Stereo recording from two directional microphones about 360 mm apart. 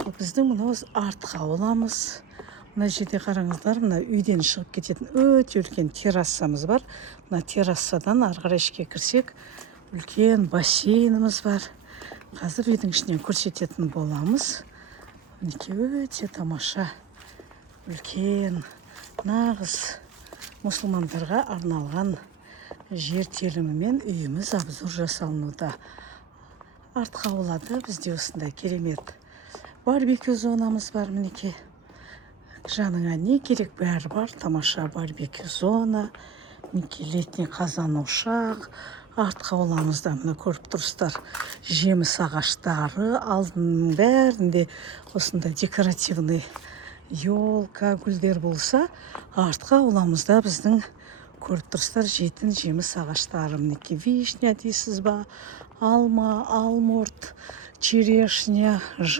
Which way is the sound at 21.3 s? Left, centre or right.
Right.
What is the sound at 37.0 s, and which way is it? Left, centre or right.
Speech, centre.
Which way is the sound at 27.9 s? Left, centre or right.
Centre.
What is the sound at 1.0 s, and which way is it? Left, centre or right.
Speech, centre.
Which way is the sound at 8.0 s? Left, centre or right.
Right.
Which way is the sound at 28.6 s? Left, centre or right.
Right.